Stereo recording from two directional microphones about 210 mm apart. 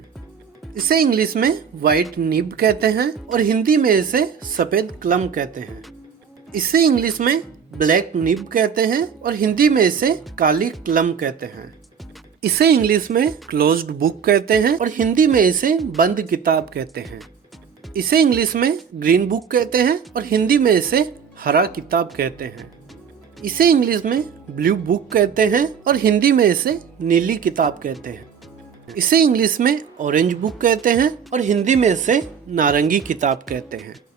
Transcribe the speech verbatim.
इसे इंग्लिश में white nib कहते हैं और हिंदी में इसे सफेद क्लम कहते हैं। इसे इंग्लिश में ब्लैक निब कहते हैं और हिंदी में इसे काली क्लम कहते हैं। इसे इंग्लिश में क्लोज्ड बुक कहते हैं और हिंदी में इसे बंद किताब कहते हैं। इसे इंग्लिश में ग्रीन बुक कहते हैं और हिंदी में इसे हरा किताब कहते हैं। इसे इंग्लिश में ब्लू बुक कहते हैं और हिंदी में इसे नीली किताब कहते हैं। इसे इंग्लिश में ऑरेंज बुक कहते हैं और हिंदी में इसे नारंगी किताब कहते हैं।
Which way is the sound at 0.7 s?
45° right (ahead or behind).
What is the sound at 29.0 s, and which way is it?
A woman's voice, 45° right (ahead or behind).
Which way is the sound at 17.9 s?
45° right (ahead or behind).